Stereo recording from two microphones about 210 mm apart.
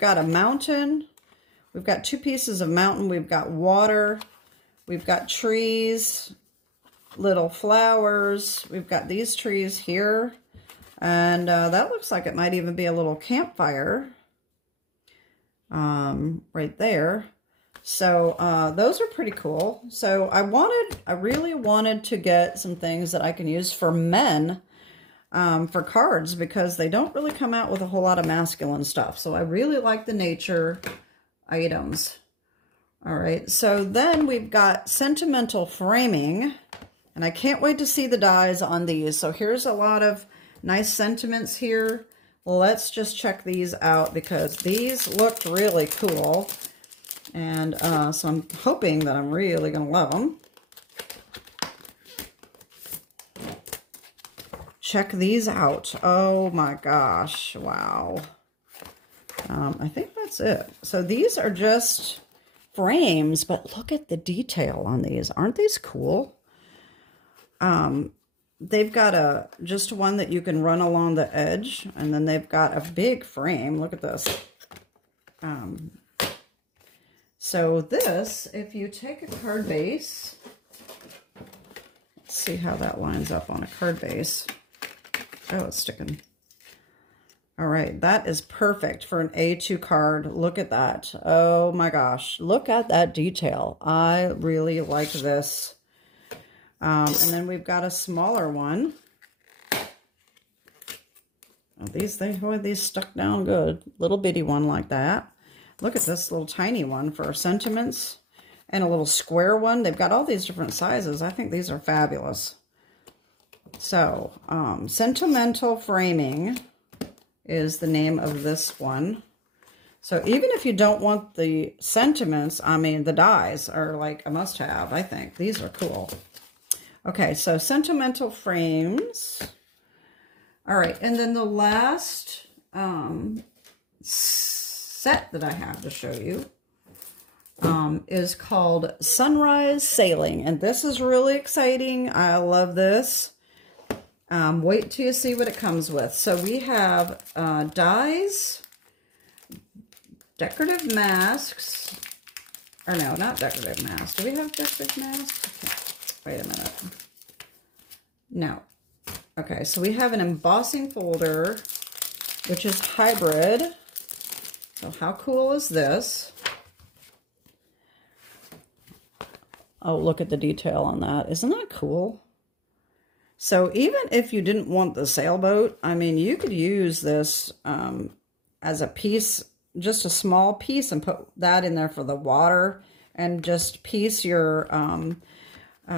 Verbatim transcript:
got a mountain. We've got two pieces of mountain. We've got water. We've got trees, little flowers. We've got these trees here. And uh, that looks like it might even be a little campfire um, right there. So uh, those are pretty cool. So I wanted, I really wanted to get some things that I can use for men um, for cards, because they don't really come out with a whole lot of masculine stuff. So I really like the nature items. All right. So then we've got sentimental framing, and I can't wait to see the dies on these. So here's a lot of nice sentiments here. Let's just check these out, because these look really cool. And uh, so I'm hoping that I'm really going to love them. Check these out. Oh my gosh. Wow. Um, I think that's it. So these are just frames, but look at the detail on these. Aren't these cool? Um, they've got a just one that you can run along the edge, and then they've got a big frame. Look at this. Um, So this, if you take a card base, let's see how that lines up on a card base. Oh, it's sticking. All right, that is perfect for an A two card. Look at that. Oh my gosh, look at that detail. I really like this. Um, and then we've got a smaller one. Oh, these, they, boy, these stuck down good. Little bitty one like that. Look at this little tiny one for sentiments, and a little square one. They've got all these different sizes. I think these are fabulous. So, um, Sentimental Framing is the name of this one. So even if you don't want the sentiments, I mean, the dies are like a must-have, I think. These are cool. Okay, so Sentimental Frames. All right, and then the last um, set that I have to show you um, is called Sunrise Sailing, and this is really exciting. I love this. Um, wait till you see what it comes with. So we have uh, dies, decorative masks, or no, not decorative masks. Do we have decorative masks? Okay. Wait a minute. No. Okay, so we have an embossing folder, which is hybrid. So how cool is this? Oh, look at the detail on that. Isn't that cool? So even if you didn't want the sailboat, I mean, you could use this um, as a piece, just a small piece, and put that in there for the water, and just piece your um, uh,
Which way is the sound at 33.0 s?
40° left (ahead or behind).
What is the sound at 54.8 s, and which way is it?
Speech, 30° left (ahead or behind).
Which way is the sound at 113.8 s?
30° left (ahead or behind).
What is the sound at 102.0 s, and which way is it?
Speech, 30° left (ahead or behind).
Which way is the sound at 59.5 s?
30° left (ahead or behind).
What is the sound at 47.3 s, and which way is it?
Speech, 35° left (ahead or behind).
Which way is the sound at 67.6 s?
30° left (ahead or behind).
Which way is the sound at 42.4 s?
30° left (ahead or behind).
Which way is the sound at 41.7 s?
50° left (ahead or behind).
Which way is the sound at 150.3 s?
40° left (ahead or behind).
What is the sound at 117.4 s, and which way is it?
Speech, 30° left (ahead or behind).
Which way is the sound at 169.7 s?
25° left (ahead or behind).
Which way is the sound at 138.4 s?
35° left (ahead or behind).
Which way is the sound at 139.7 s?
35° left (ahead or behind).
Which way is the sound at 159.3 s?
35° left (ahead or behind).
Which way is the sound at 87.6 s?
30° left (ahead or behind).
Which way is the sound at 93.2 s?
25° left (ahead or behind).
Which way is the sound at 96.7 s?
30° left (ahead or behind).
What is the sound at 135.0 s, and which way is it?
Speech, 35° left (ahead or behind).